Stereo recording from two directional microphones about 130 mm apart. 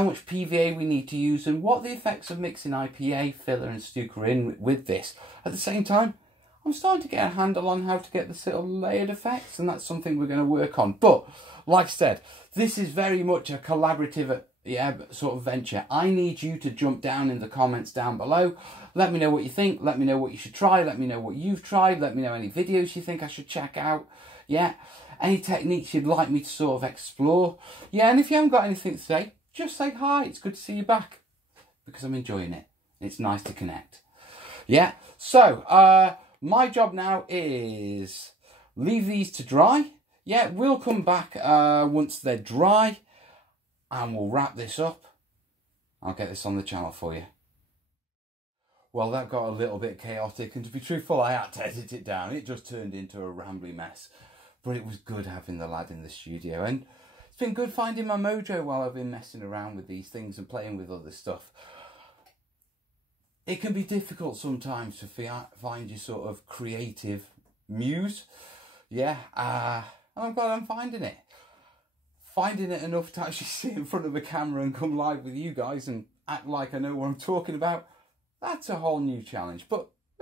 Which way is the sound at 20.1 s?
45° right (ahead or behind).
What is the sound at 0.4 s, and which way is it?
Speech, 40° right (ahead or behind).